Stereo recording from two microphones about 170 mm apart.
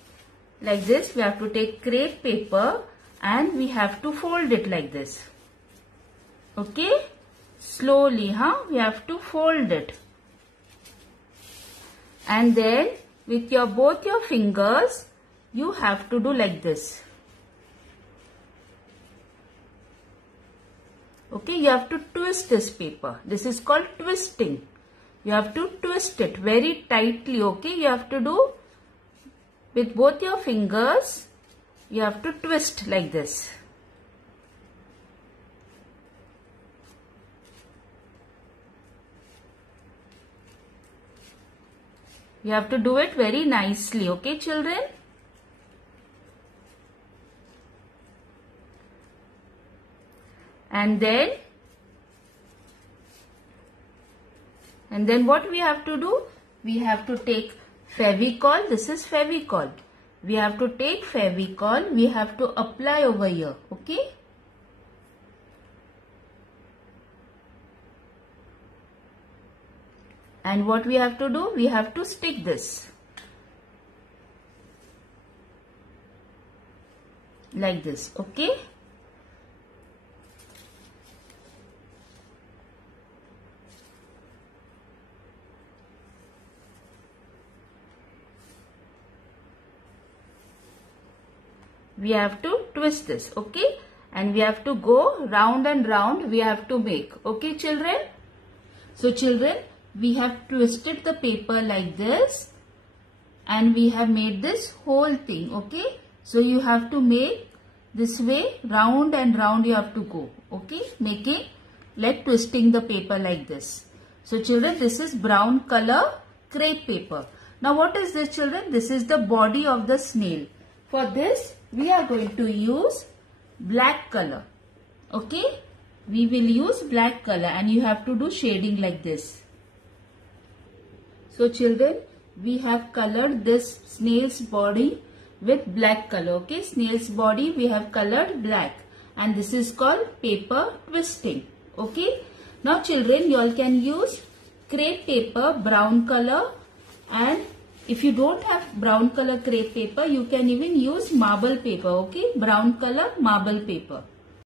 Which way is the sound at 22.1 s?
15° left (ahead or behind).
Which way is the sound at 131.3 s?
25° left (ahead or behind).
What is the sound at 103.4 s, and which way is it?
A woman's voice, 25° left (ahead or behind).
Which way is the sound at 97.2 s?
10° left (ahead or behind).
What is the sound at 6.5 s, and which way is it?
A woman's voice, 10° left (ahead or behind).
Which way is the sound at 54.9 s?
10° left (ahead or behind).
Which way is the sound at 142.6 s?
30° left (ahead or behind).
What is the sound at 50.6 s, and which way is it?
A woman's voice, 10° left (ahead or behind).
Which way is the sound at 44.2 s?
10° left (ahead or behind).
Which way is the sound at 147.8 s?
40° left (ahead or behind).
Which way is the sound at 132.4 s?
30° left (ahead or behind).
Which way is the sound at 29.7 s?
10° left (ahead or behind).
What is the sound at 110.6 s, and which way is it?
A woman's voice, 20° left (ahead or behind).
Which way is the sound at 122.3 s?
25° left (ahead or behind).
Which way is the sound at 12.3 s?
10° left (ahead or behind).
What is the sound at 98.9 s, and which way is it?
A woman's voice, 30° left (ahead or behind).